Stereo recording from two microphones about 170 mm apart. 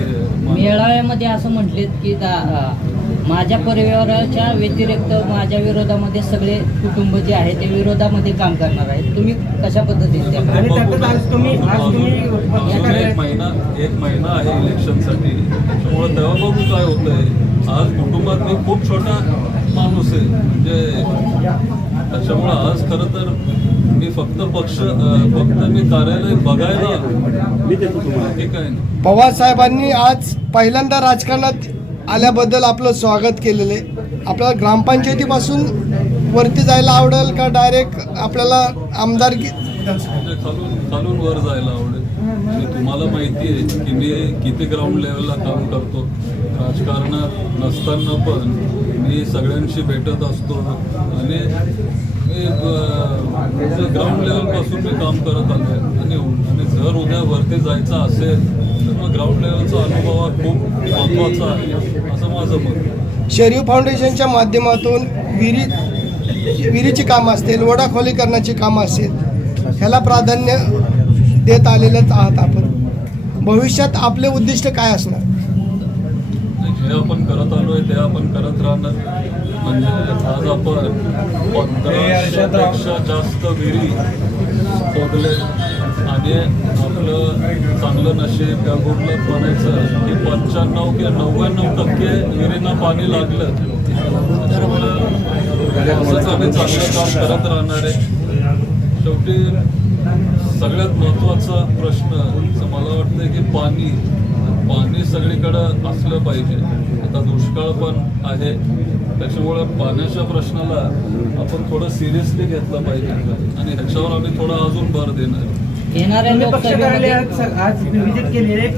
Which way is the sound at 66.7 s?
30° right (ahead or behind).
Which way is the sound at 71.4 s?
25° right (ahead or behind).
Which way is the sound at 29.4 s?
35° right (ahead or behind).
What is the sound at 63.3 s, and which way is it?
Speech, 35° right (ahead or behind).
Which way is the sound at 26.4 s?
Centre (ahead or behind).